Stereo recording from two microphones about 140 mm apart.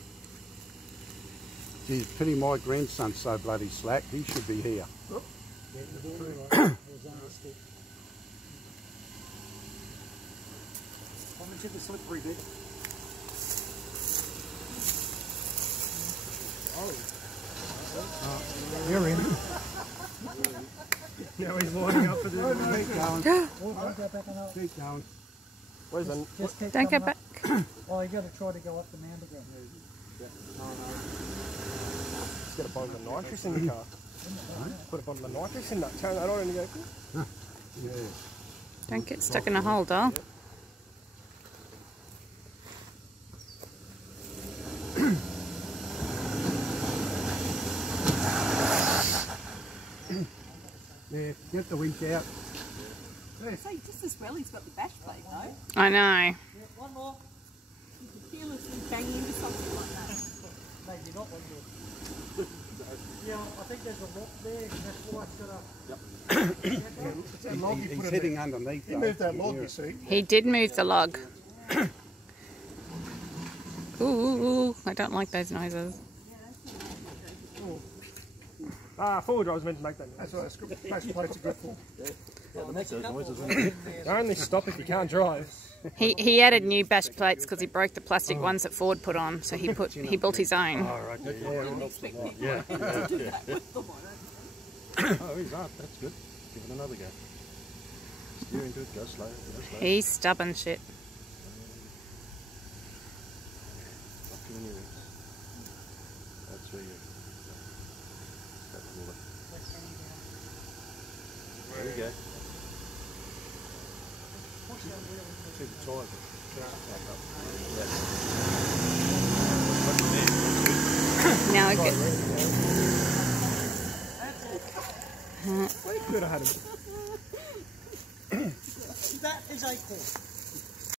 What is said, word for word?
Geez, pity my grandson's so bloody slack. He should be here. Oh. How much of the slippery bit? Oh. Oh, you're in. Now he's lining up for the oh, no, keep going. Oh, go back and up. Keep going. Where's just, the... just keep Don't go back. Oh, you've got to try to go up the mound again. Yeah. Oh, no. Just get a bottle of nitrous in the car. Put a bottle of nitrous in that, turn that on and you go, huh. Yeah. Don't get stuck in a hole, doll. Yep. Yeah, get the winch out. Yeah. So just as well he's got the bash plate though. I know. Yeah, one more. You could fearlessly bang into something like that. Maybe not one more. Yeah, I think there's a lock there, and that's why it's got a... Yep. Yeah, log he, he's hitting underneath. He moved that log, you see. He did move the log. Ooh, I don't like those noises. Ah, forward I was meant to make that noise. That's what that's bash plates are good for. Yeah, yeah they make those noises. Only stop if you can't drive. He he added new bash plates because he broke the plastic oh. ones that Ford put on, so he put he built his own. Oh, right. Yeah, yeah. yeah. yeah. Oh, he's up. That's good. Give it another go. Steer into it. Go slow. Go slow. He's stubborn shit. That's where you. There you go. See the tire back up. Yeah. Now it gets. We could have had him. That is a course.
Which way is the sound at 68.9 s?
20° left (ahead or behind).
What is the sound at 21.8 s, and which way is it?
Speech, 30° left (ahead or behind).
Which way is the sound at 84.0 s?
30° left (ahead or behind).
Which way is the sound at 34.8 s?
20° left (ahead or behind).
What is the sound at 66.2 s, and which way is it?
Cough, centre (ahead or behind).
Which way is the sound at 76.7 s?
Centre (ahead or behind).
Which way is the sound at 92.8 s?
5° right (ahead or behind).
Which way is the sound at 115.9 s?
5° right (ahead or behind).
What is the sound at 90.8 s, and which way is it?
Speech, centre (ahead or behind).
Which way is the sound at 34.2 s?
5° right (ahead or behind).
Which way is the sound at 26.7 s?
10° right (ahead or behind).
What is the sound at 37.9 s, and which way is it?
Speech, 5° right (ahead or behind).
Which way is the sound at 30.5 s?
5° right (ahead or behind).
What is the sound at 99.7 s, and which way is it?
Speech, centre (ahead or behind).